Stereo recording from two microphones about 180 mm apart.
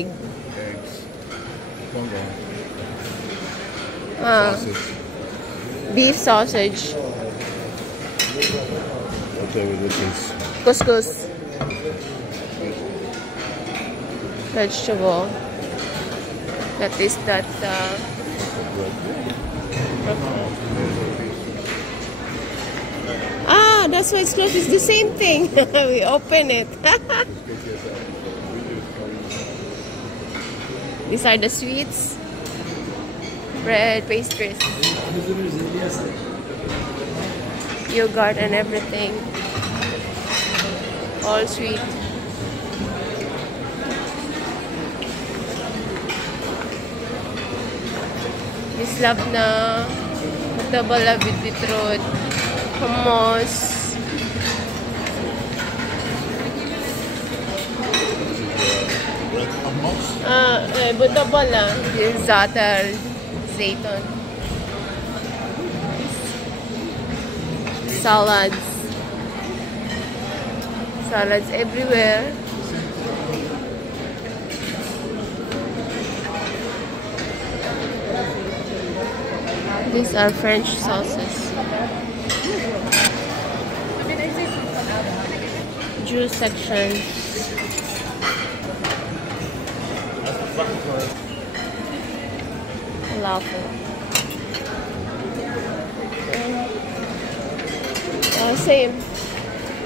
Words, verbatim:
Eggs. Monggo. Uh, sausage. Beef sausage. Okay, with this is couscous. Vegetable. That is that. Uh, ah, that's why it's closed. It's the same thing. We open it. These are the sweets. Bread, pastries, yogurt and everything. All sweet. This labna, mutabala with beetroot, hummus. Ah, eh, mutabala. This is za'atar. Zayton. Salads. Salads everywhere. These are French sauces. Juice section. Falafel. Uh, same.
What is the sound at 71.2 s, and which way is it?
A woman's voice, 10° left (ahead or behind).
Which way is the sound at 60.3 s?
30° left (ahead or behind).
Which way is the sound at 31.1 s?
35° left (ahead or behind).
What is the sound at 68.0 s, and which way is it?
A woman's voice, 20° left (ahead or behind).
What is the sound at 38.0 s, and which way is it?
Speech, 10° left (ahead or behind).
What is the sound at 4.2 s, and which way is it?
A woman's voice, 20° left (ahead or behind).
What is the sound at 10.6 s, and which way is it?
A woman's voice, 15° left (ahead or behind).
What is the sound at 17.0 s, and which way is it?
A woman's voice, 15° left (ahead or behind).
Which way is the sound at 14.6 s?
5° left (ahead or behind).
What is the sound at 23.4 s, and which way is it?
A woman's voice, 35° left (ahead or behind).